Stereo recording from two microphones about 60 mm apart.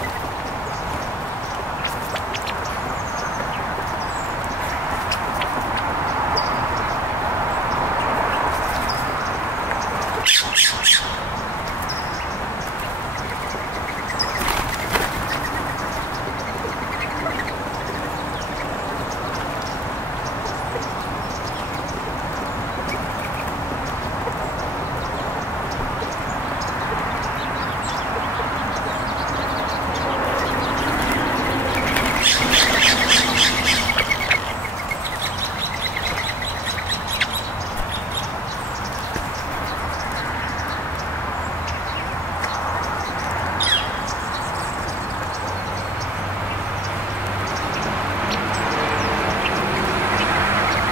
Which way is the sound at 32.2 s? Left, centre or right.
Right.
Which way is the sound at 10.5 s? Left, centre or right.
Right.